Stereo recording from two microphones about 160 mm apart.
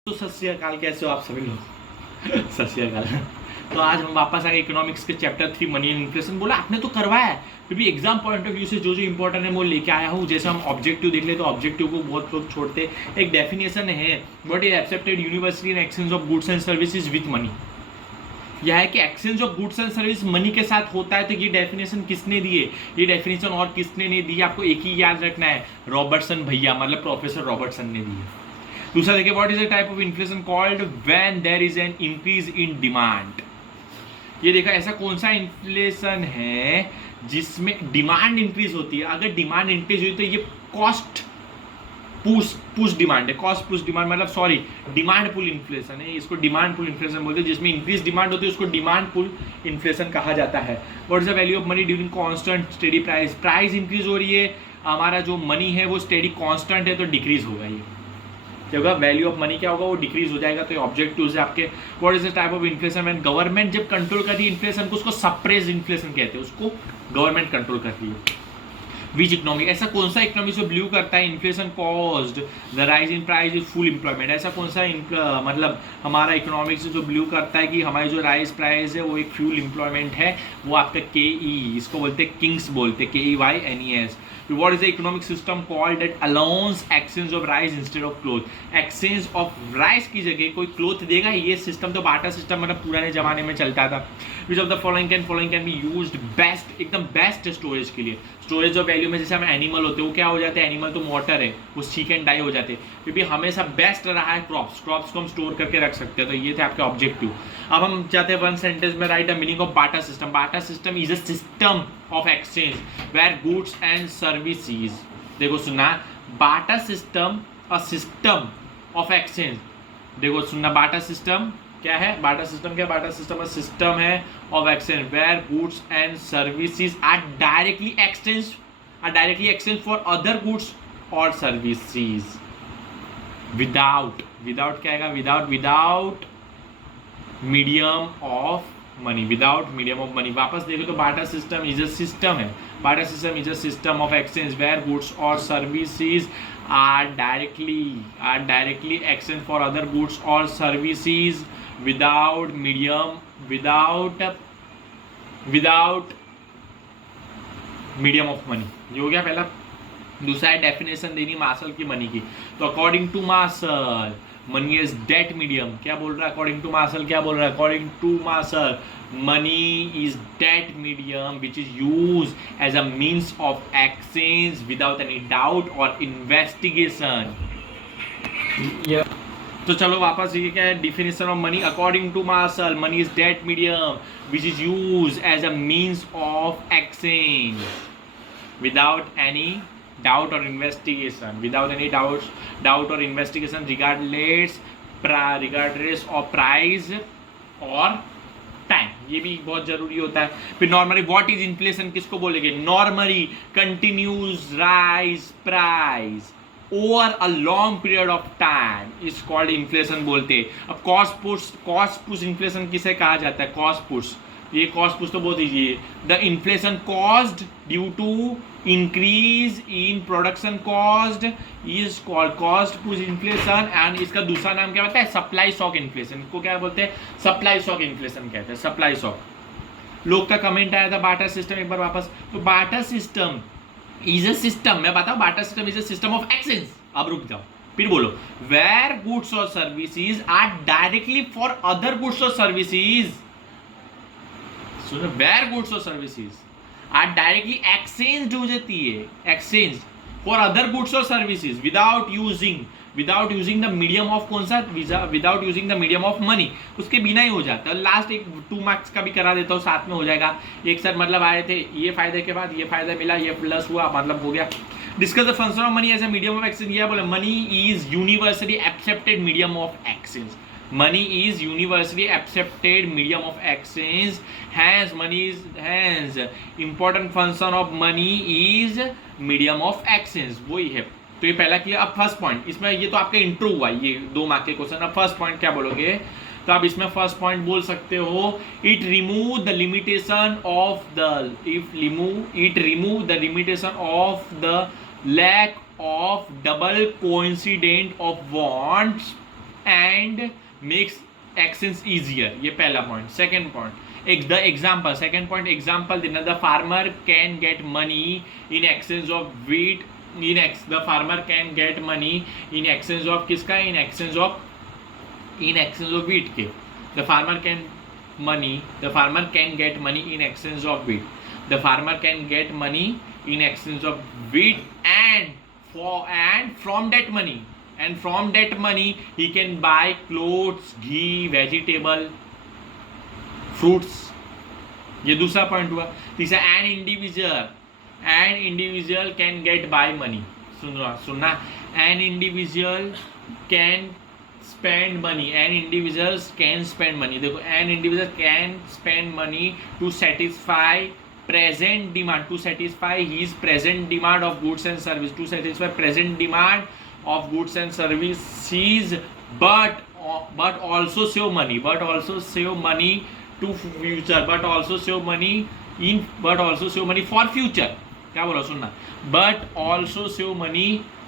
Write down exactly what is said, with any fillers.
तो सत श्री अकाल, कैसे हो आप सभी लोग? सत श्री अकाल। तो आज हम वापस आए इकोनॉमिक्स के chapter three money and inflation. बोला आपने तो करवाया है, फिर भी एग्जाम पॉइंट ऑफ व्यू से जो जो इंपॉर्टेंट है वो लेके आया हूँ। जैसे हम ऑब्जेक्टिव देख ले तो ऑब्जेक्टिव को बहुत लोग छोड़ते। एक डेफिनेशन है, what is accepted universally in exchange of goods and services with money. यह है कि exchange of goods and service money के साथ होता है। तो ये डेफिनेशन किसने दी है, ये डेफिनेशन और किसने नहीं दी, आपको एक ही याद रखना है, रॉबर्टसन भैया, मतलब प्रोफेसर रॉबर्टसन ने दी है। दूसरा देखिए, what is a type of inflation called when there is an increase in demand. ये देखा, ऐसा कौन सा इन्फ्लेशन है जिसमें डिमांड इंक्रीज होती है। अगर डिमांड इंक्रीज हुई तो ये कॉस्ट पुश पुश डिमांड है। कॉस्ट पुश डिमांड मतलब सॉरी डिमांड पुल इन्फ्लेशन है। इसको डिमांड पुल इन्फ्लेशन बोलते हैं। जिसमें इंक्रीज डिमांड होती है उसको डिमांड पुल इन्फ्लेशन कहा जाता है। What is the value of money during constant steady price. Price increase हो रही है, हमारा जो मनी है वो स्टेडी कांस्टेंट है तो डिक्रीज होगा। ये जब वैल्यू ऑफ मनी क्या होगा, वो डिक्रीज हो जाएगा। तो ऑब्जेक्टिव से आपके what is the type of inflation when government जब कंट्रोल कर रही है इन्फ्लेशन को, उसको सप्रेस इन्फ्लेशन कहते हैं, उसको गवर्नमेंट कंट्रोल कर रही है। विच इकोनॉमिक, ऐसा कौन सा इकोनॉमी से ब्लू करता है inflation caused the rise in price is full employment. ऐसा कौन सा मतलब हमारा इकोनॉमिक्स जो ब्लू करता है कि हमारी जो राइज प्राइस है वो एक फ्यूल एम्प्लॉयमेंट है, वो आपका के ई, इसको बोलते हैं किंग्स बोलते हैं, के E Y N E S. What is the economic system called that allows exchange of rice instead of cloth? Exchange of rice की जगह कोई क्लोथ देगा। ये सिस्टम तो बाटा सिस्टम मतलब पुराने जमाने में चलता था। Which of the following can following can be used best, एकदम बेस्ट स्टोरेज के लिए। स्टोरेज ऑफ वैल्यू में जैसे हम एनिमल होते हैं वो क्या हो जाते हैं, एनिमल तो वाटर है, वो सीक एंड डाई हो जाते हैं। फिर भी हमेशा बेस्ट रहा है क्रॉप्स, क्रॉप्स को हम स्टोर करके रख सकते हैं। तो ये थे आपके ऑब्जेक्टिव। अब हम चाहते हैं वन सेंटेंस में right a meaning of Bata system. Bata system is a system of exchange where goods and services. देखो सुनना, बाटा system a system of exchange. देखो सुनना, बाटा सिस्टम क्या है, बाटा सिस्टम क्या, बाटा सिस्टम अ सिस्टम है of exchange where goods and services are directly exchange are directly exchange for other goods और services without without क्या आएगा, without without medium of money, without medium of money. वापस देखो तो बाटा system is a system है, बाटा system is a system of exchange where goods और services are directly are directly exchange for other goods और services without medium without without medium of money. ये हो गया पहला। दूसरा है डेफिनेशन देनी मार्शल की मनी की। तो according to martial money is date medium. क्या बोल रहा है अकॉर्डिंग टू मार्शल, क्या बोल रहा है according to martial, money is date medium which is use as a means of exchange without any doubt और इन्वेस्टिगेशन। तो चलो वापस ये क्या है, definition of money according to martial money is date medium which is use as a means of exchange without any doubt or investigation without any doubt doubt or investigation regardless pra, regardless of price और time, ये भी बहुत जरूरी होता है। फिर normally what is inflation किसको बोलेंगे? Normally continues rise price over a long period of time is called inflation बोलते हैं। अब cost push, cost push inflation किसे कहा जाता है? कॉस्ट पुश, ये कॉस्ट पुश तो बहुत ईजी है। The inflation caused due to increase in production cost is called cost push inflation. And इसका दूसरा नाम क्या होता है? Supply shock inflation. इसको क्या बोलते हैं? सप्लाई शॉक इन्फ्लेशन कहते हैं, सप्लाई शॉक। लोग का कमेंट आया था बार्टर सिस्टम, एक बार वापस। तो barter system is a system, मैं बताऊं, barter system is a system of exchange. अब रुक जाओ, फिर बोलो। वेयर गुड्स और services are directly for other goods और सर्विसेज, सुनो, वेयर गुड्स और सर्विसेज आर डायरेक्टली एक्सचेंज हो जाती है, एक्सचेंज फॉर अदर गुड्स और services without using without using the medium of कौन सा? Without using the medium of money, उसके बिना ही हो जाता है। लास्ट एक टू मार्क्स का भी करा देता हूँ, साथ में हो जाएगा। एक साथ मतलब आए थे, ये फायदे के बाद ये फायदा मिला, ये प्लस हुआ, मतलब हो गया। Discuss the function of money as a medium of exchange. ये बोले money is universally accepted medium of exchange. Money is universally accepted medium of exchange. Hence, money is hence important function of money is medium of exchange. वही है। तो ये पहला किया। अब first point, इसमें ये तो आपका इंट्रो हुआ, ये दो मार्क के क्वेश्चन। अब फर्स्ट पॉइंट क्या बोलोगे? तो आप इसमें फर्स्ट पॉइंट बोल सकते हो, it remove the limitation of the if remove it remove the limitation of the lack of double coincident of wants and makes exchange easier. ये पहला point. Second point, the example, second point example देना, the farmer can get money in exchange of wheat in ex the farmer can get money in exchange of किसका? in exchange of in exchange of wheat के। the farmer can money the farmer can get money in exchange of wheat the farmer can get money in exchange of wheat and for and from that money and from that money he can buy clothes, ghee, vegetable, fruits. ये दूसरा point हुआ। तीसरा, an individual an individual can get buy money. सुनना सुनना an individual can spend money an individual can spend money देखो, an individual can spend money to satisfy present demand to satisfy his present demand of goods and service to satisfy present demand of goods and services, but but also save money but also save money to future but also save money in but also save money for future. क्या बोला? सुनना, but also save money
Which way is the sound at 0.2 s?
20° left (ahead or behind).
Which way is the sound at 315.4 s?
15° left (ahead or behind).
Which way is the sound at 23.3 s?
20° left (ahead or behind).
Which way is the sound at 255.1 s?
20° left (ahead or behind).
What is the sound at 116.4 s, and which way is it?
Speech, 15° left (ahead or behind).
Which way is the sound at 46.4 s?
15° left (ahead or behind).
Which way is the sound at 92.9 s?
20° left (ahead or behind).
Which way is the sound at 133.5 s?
20° left (ahead or behind).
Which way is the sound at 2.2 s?
20° left (ahead or behind).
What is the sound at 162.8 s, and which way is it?
A man's voice, 20° left (ahead or behind).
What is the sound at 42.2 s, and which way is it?
Speech, 20° left (ahead or behind).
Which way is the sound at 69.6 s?
20° left (ahead or behind).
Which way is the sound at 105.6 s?
20° left (ahead or behind).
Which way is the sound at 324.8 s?
15° left (ahead or behind).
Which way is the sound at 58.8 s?
15° left (ahead or behind).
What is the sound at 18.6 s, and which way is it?
Speech, 20° left (ahead or behind).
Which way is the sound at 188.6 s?
15° left (ahead or behind).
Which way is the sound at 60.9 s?
20° left (ahead or behind).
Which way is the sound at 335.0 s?
20° left (ahead or behind).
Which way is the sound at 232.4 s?
20° left (ahead or behind).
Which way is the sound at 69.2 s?
20° left (ahead or behind).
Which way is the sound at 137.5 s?
20° left (ahead or behind).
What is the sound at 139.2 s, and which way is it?
A man's voice, 20° left (ahead or behind).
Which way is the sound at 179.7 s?
20° left (ahead or behind).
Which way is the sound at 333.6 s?
20° left (ahead or behind).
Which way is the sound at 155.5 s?
25° left (ahead or behind).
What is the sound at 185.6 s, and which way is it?
Speech, 20° left (ahead or behind).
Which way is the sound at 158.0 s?
20° left (ahead or behind).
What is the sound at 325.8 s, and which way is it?
Speech, 20° left (ahead or behind).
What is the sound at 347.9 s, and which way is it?
Speech, 15° left (ahead or behind).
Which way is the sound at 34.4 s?
20° left (ahead or behind).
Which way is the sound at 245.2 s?
20° left (ahead or behind).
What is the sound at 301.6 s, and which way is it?
Speech, 20° left (ahead or behind).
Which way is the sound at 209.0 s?
15° left (ahead or behind).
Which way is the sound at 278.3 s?
15° left (ahead or behind).